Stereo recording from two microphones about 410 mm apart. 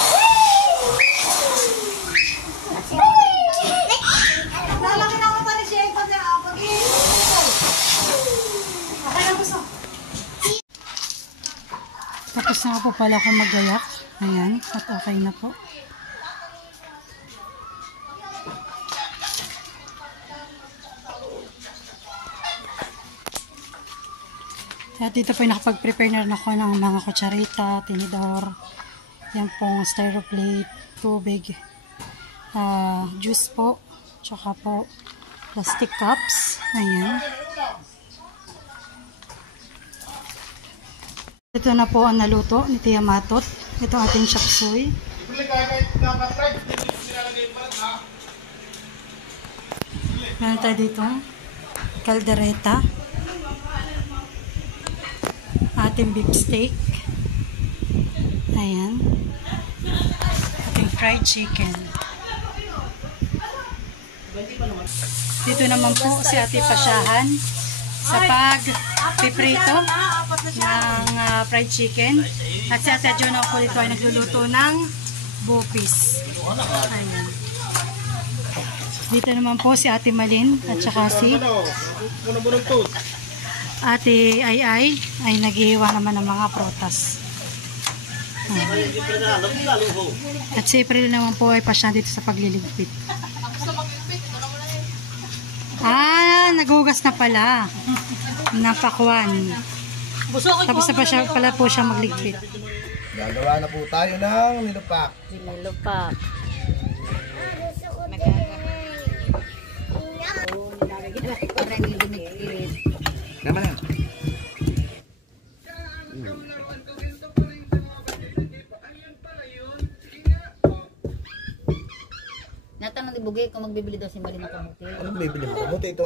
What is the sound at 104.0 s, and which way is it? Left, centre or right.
Speech, centre.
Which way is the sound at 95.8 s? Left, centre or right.
Right.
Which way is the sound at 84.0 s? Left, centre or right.
Right.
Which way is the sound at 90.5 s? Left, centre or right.
Right.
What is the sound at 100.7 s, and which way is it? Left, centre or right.
Speech, right.